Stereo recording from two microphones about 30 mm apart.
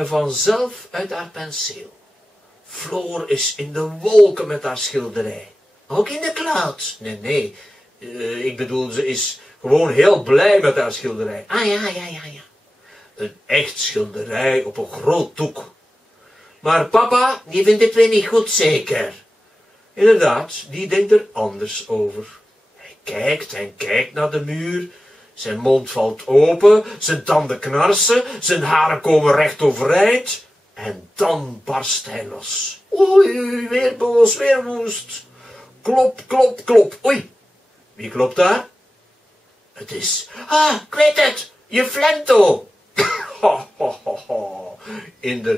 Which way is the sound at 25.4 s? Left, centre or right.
Centre.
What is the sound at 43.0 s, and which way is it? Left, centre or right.
Cough, centre.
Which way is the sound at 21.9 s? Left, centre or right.
Centre.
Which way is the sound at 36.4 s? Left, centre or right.
Centre.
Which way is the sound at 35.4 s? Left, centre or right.
Centre.